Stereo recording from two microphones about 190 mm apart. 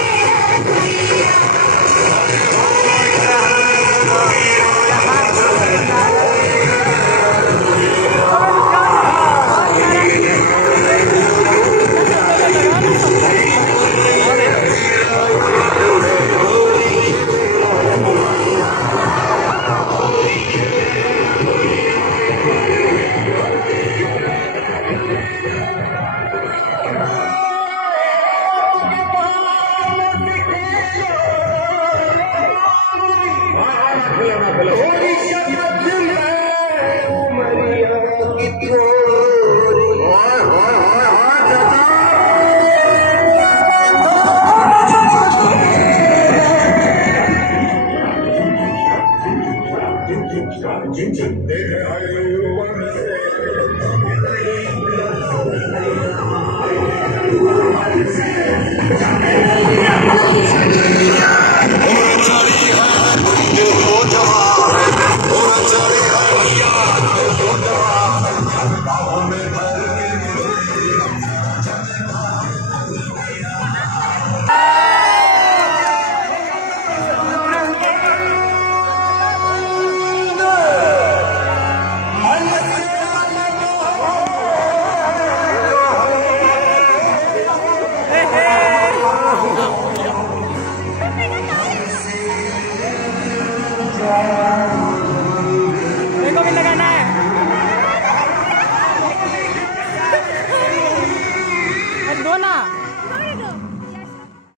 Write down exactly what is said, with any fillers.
दो ना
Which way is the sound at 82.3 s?
50° right (ahead or behind).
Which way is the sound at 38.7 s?
60° right (ahead or behind).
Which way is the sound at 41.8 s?
45° right (ahead or behind).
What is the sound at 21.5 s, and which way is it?
Music, 45° left (ahead or behind).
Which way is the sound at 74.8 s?
60° right (ahead or behind).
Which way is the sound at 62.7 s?
25° left (ahead or behind).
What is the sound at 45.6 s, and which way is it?
Music, 55° left (ahead or behind).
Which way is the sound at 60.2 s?
35° left (ahead or behind).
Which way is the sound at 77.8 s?
50° right (ahead or behind).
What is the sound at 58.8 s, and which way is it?
Music, 60° right (ahead or behind).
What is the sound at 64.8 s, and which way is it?
Music, 5° right (ahead or behind).